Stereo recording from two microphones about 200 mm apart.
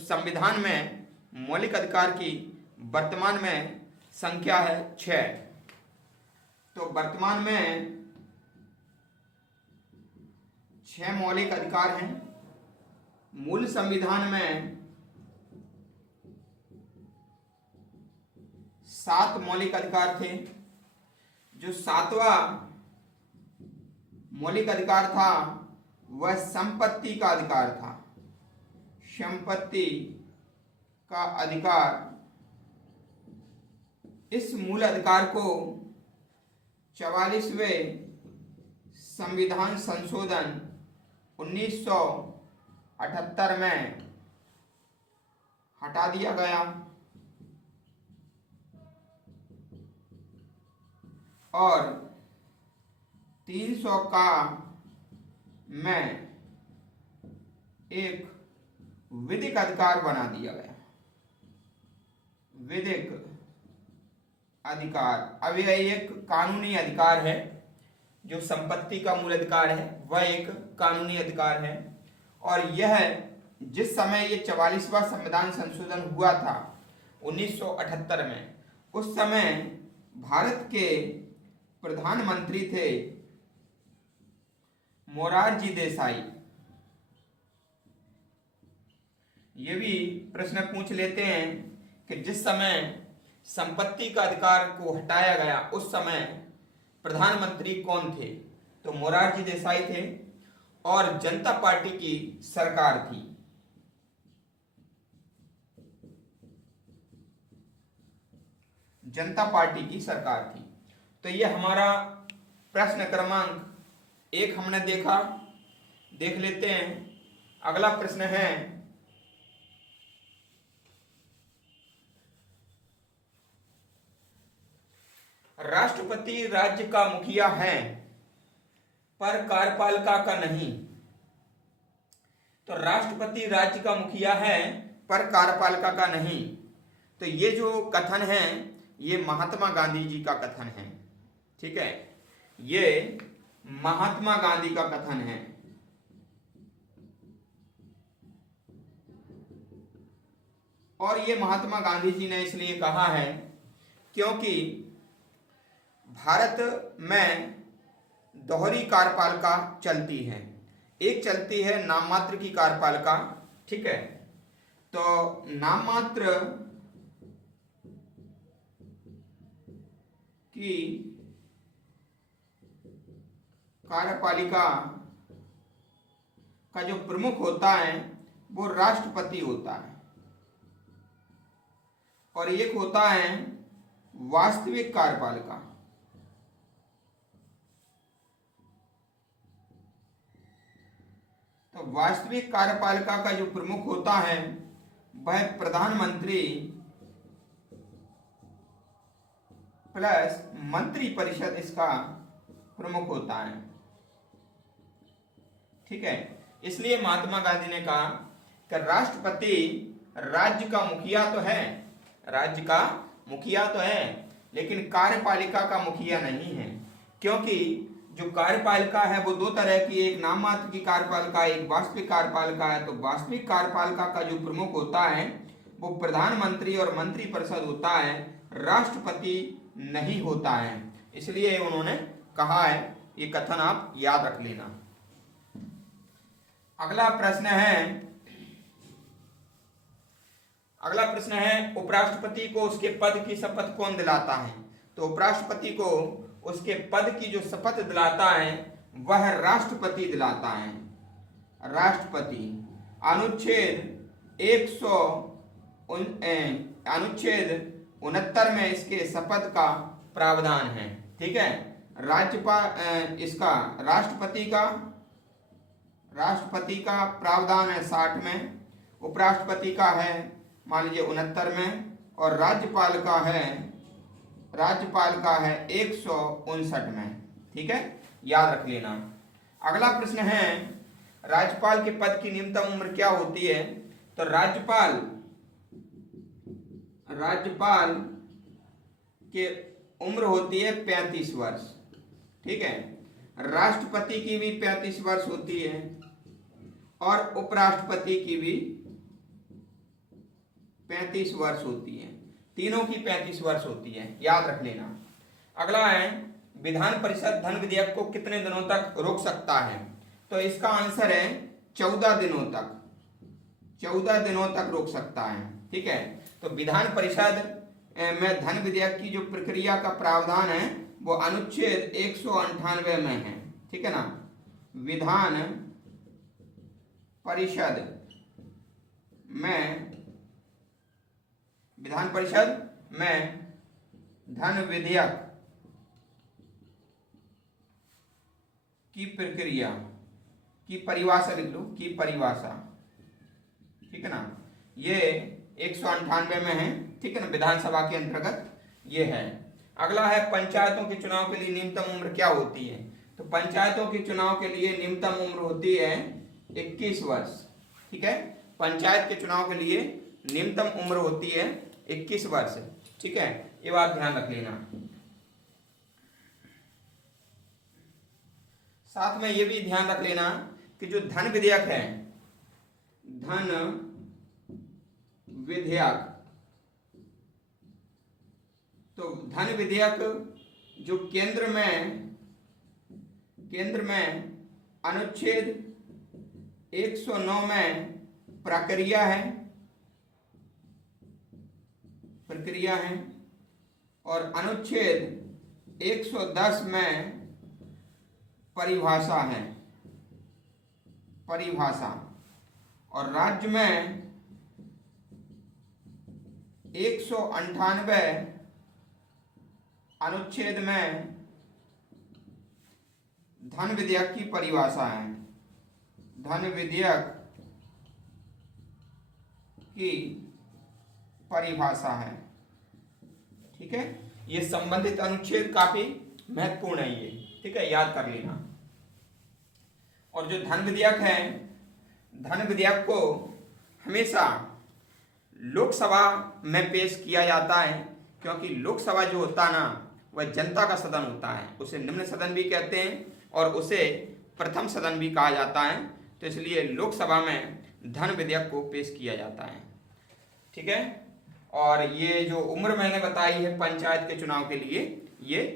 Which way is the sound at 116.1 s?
25° right (ahead or behind).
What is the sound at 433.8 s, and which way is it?
Speech, 10° right (ahead or behind).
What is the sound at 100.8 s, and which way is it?
A man's voice, 25° right (ahead or behind).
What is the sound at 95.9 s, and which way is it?
A man's voice, 20° right (ahead or behind).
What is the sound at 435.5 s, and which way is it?
Speech, 15° right (ahead or behind).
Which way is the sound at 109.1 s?
15° right (ahead or behind).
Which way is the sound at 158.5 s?
15° right (ahead or behind).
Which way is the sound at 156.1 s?
15° right (ahead or behind).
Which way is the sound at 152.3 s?
20° right (ahead or behind).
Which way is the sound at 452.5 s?
15° right (ahead or behind).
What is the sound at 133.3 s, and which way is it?
Speech, 10° right (ahead or behind).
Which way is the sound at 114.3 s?
25° right (ahead or behind).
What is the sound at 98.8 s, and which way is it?
A man's voice, 15° right (ahead or behind).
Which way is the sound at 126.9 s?
10° right (ahead or behind).